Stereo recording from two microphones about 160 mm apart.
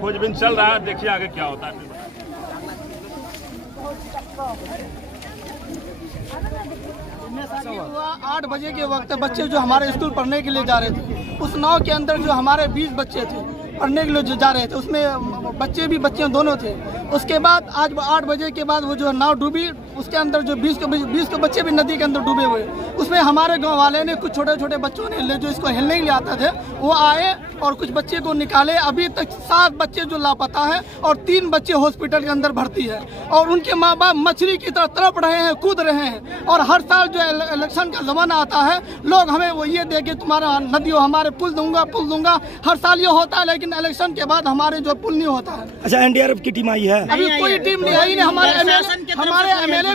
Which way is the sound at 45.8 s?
45° right (ahead or behind).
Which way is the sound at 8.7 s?
50° right (ahead or behind).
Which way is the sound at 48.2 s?
10° right (ahead or behind).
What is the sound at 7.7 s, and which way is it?
A man's voice, 10° right (ahead or behind).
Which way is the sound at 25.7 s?
15° right (ahead or behind).